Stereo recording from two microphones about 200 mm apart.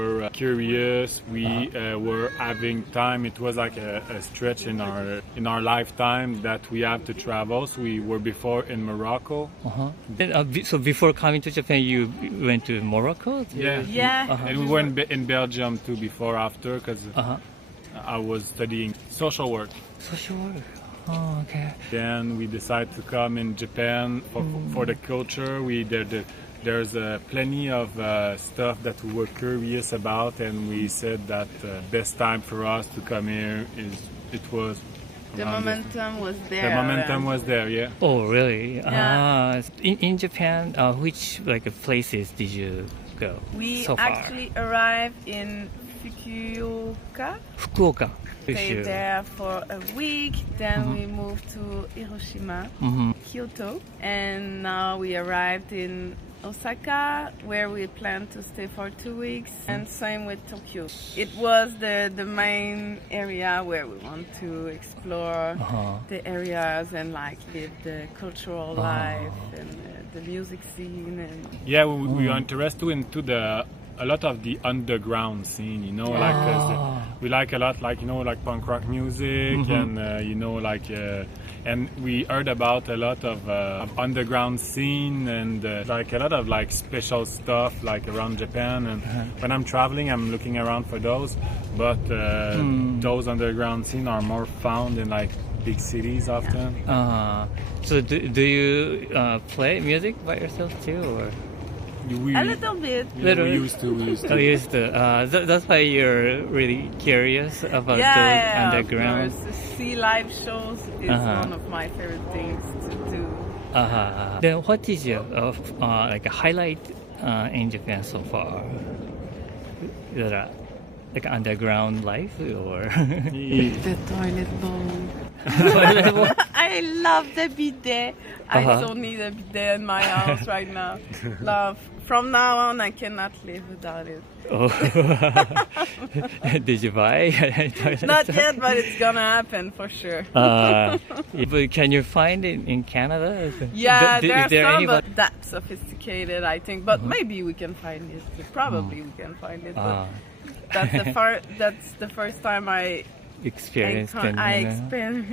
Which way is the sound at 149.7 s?
60° right (ahead or behind).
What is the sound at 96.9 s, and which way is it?
Speech, 60° right (ahead or behind).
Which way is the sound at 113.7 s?
60° right (ahead or behind).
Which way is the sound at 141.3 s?
60° right (ahead or behind).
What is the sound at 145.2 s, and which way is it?
Speech, 10° left (ahead or behind).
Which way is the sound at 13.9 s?
10° left (ahead or behind).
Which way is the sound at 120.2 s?
60° right (ahead or behind).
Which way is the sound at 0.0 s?
5° right (ahead or behind).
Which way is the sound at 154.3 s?
10° left (ahead or behind).